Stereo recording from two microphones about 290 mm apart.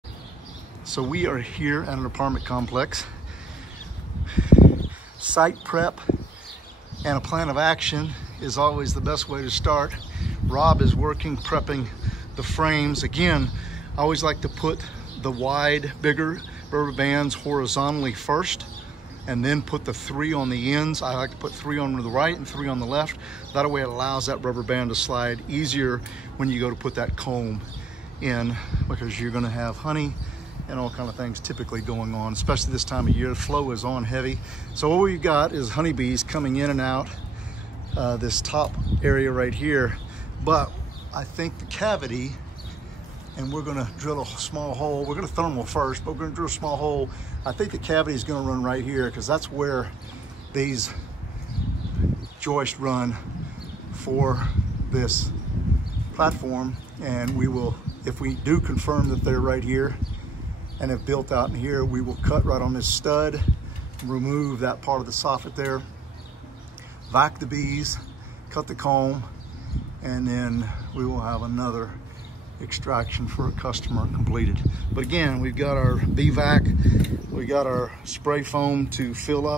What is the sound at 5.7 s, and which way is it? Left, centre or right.
Speech, centre.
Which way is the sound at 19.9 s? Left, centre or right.
Centre.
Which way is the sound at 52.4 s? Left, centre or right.
Centre.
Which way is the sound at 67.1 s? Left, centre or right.
Centre.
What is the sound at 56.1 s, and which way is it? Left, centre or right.
Speech, centre.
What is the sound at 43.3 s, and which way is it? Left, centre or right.
Speech, centre.